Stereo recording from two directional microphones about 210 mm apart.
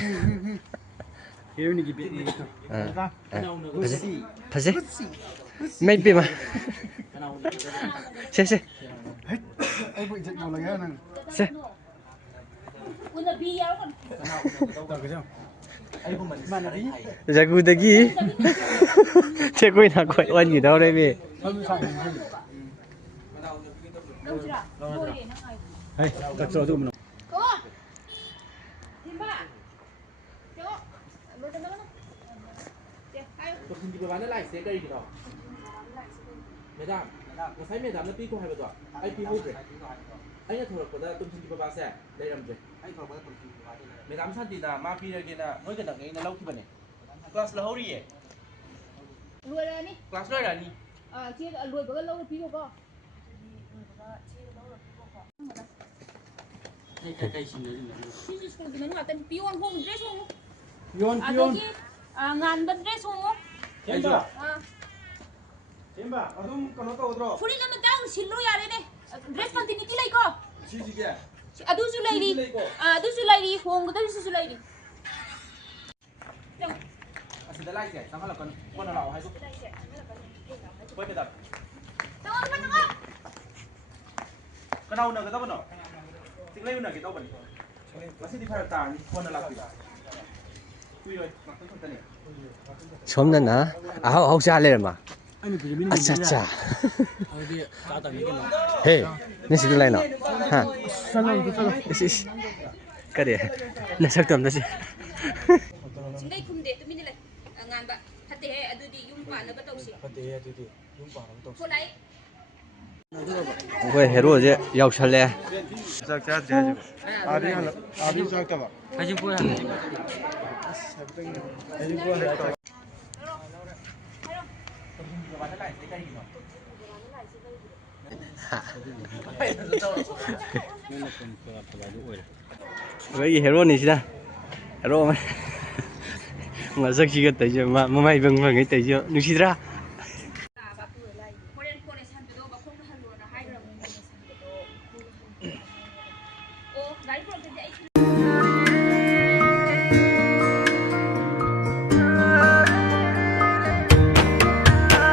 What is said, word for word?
Here ni gibi itu. Pase? Pase? May pima. Se se. Ay buat jet bola ya nang. Se. Una biya kan. Tahu ke jam? Ay bu mana bi? Jago dagi. Cek kau nak kuat wan gitu orang ni. Hey, tak tahu tu mana. Di mana lagi saya kali kita. Madam, saya madam nak pergi kau hai betul. I pergi hotel. Ayah thora pada tumpeng di bawah saya, dari ramai. Ayah thora pada tumpeng di bawah. Madam santi dah, maafi lagi na, noi kena ni na lau tu bane. Kelas Lahore ye. Luar dah ni. Kelas luar dah ni. Ah, cik luar bagai lau pergi kau. Ni tak kaya sini ni. Sini sekolah mana nak tadi pion home dress home. Pion pion. Ah, ngan dress home. Cemba. Ah. Cemba, adum kano to udro. Furi na matang sillo yare ne. Dress continuity lai ko. Si si kya? Adu su lai ri. Ah, adu su lai ri, hong ko su su lai ri. Jang. Asa dalai kya? Sama la kon kon na lao hai su. Koi ke dap. Tawon man ngo. Kanau na ka to no. Ting lai na ki to ban. Masih di phara ta ni kon na la ki. Somna na, ahau ahau sah le ma. Acha acha. Hey, ni situ lain no. Ha. Isis. Kade. Nasak tu amda si. Sindai kum de tu mini le. Ngan ba. Hati he adu di yum pa na ba tau si. Hati he adu di yum pa na ba tau si. Kolai. Koi hero je yau chale. Sak cha je. Adi adi sak ta ba. Haji pura. Haji pura. Vậy hero này chứ hero mà mà rất chi cái tới giờ mà mà mày vâng vâng cái tới giờ được chi ra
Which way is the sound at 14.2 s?
15° left (ahead or behind).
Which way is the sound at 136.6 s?
Centre (ahead or behind).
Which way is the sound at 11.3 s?
10° left (ahead or behind).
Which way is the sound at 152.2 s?
Centre (ahead or behind).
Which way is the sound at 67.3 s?
45° right (ahead or behind).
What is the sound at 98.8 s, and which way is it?
A man's voice, 20° left (ahead or behind).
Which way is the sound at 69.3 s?
5° left (ahead or behind).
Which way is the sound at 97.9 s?
55° left (ahead or behind).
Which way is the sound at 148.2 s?
Centre (ahead or behind).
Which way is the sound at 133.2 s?
5° left (ahead or behind).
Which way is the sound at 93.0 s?
20° left (ahead or behind).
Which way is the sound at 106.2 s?
45° left (ahead or behind).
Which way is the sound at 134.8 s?
10° left (ahead or behind).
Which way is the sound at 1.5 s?
25° right (ahead or behind).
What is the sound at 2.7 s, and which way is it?
Speech, centre (ahead or behind).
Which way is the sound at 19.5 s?
5° left (ahead or behind).